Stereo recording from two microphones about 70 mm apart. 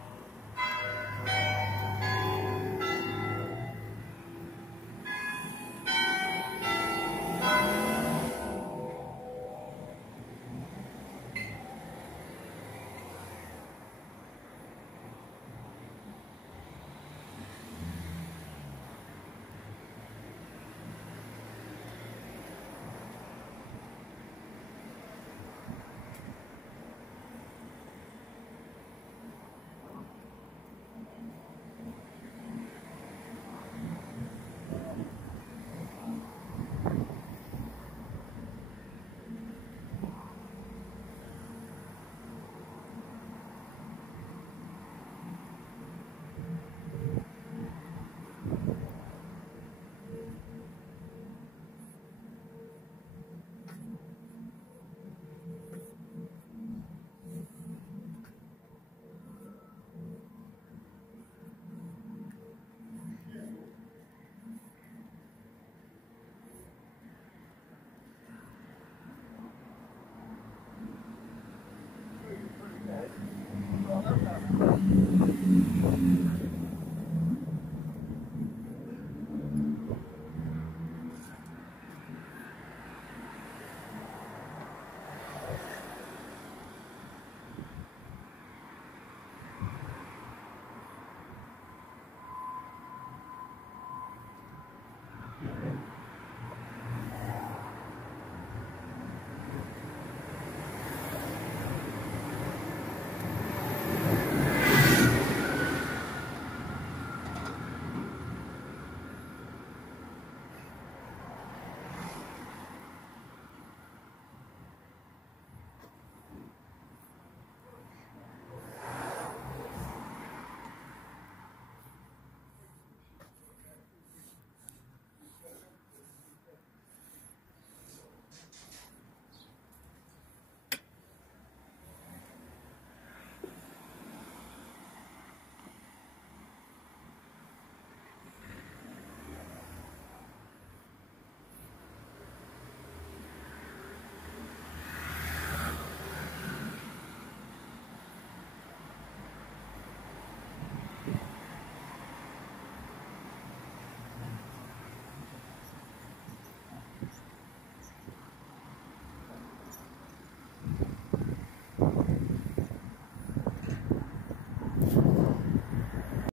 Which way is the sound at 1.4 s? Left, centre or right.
Centre.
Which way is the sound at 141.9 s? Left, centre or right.
Centre.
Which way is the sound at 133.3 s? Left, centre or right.
Centre.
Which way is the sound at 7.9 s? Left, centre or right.
Centre.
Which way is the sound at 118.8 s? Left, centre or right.
Centre.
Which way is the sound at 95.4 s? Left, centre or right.
Centre.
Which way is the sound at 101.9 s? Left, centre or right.
Centre.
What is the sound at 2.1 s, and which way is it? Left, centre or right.
Change ringing, centre.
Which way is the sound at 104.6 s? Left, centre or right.
Centre.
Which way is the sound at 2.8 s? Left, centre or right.
Right.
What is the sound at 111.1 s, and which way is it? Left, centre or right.
Vehicle, centre.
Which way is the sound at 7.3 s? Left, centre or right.
Right.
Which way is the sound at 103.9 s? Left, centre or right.
Left.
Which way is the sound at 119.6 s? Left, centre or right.
Centre.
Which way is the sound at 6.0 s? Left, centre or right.
Centre.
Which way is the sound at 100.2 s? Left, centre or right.
Centre.